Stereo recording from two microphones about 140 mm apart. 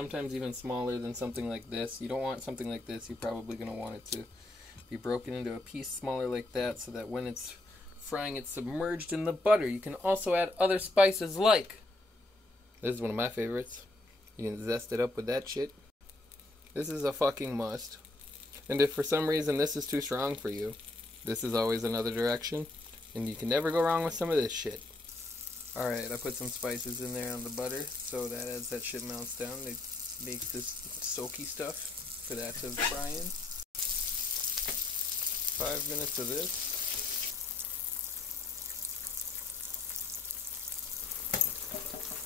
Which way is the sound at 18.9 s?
15° right (ahead or behind).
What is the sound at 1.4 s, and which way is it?
Speech, 5° right (ahead or behind).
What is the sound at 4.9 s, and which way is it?
Speech, 5° right (ahead or behind).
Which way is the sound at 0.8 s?
20° right (ahead or behind).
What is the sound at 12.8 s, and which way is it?
Speech, 15° right (ahead or behind).